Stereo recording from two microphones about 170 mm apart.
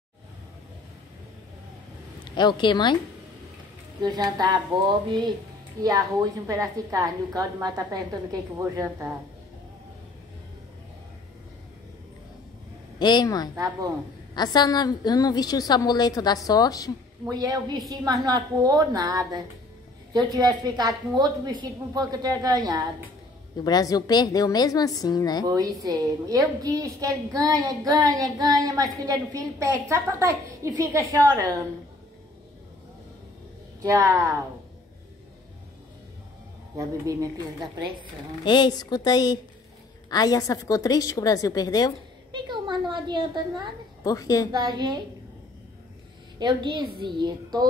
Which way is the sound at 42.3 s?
25° right (ahead or behind).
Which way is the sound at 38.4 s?
25° left (ahead or behind).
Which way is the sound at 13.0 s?
25° left (ahead or behind).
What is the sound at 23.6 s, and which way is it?
A woman's voice, 25° left (ahead or behind).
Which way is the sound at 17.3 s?
25° right (ahead or behind).